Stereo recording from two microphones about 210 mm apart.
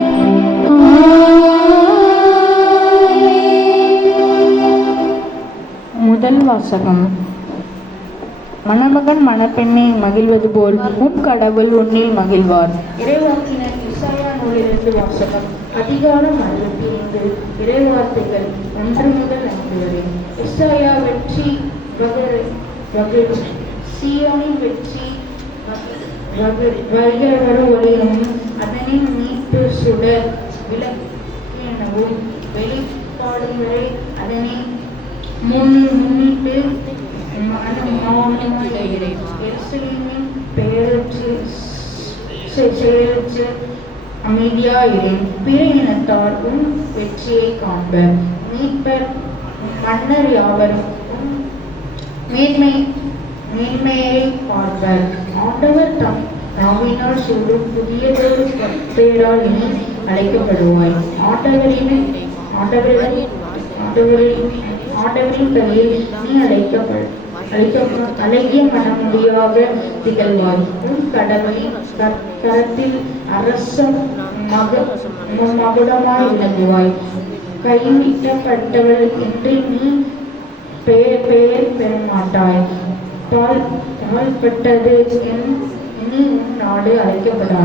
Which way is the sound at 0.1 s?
15° left (ahead or behind).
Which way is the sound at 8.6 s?
25° left (ahead or behind).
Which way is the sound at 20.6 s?
60° left (ahead or behind).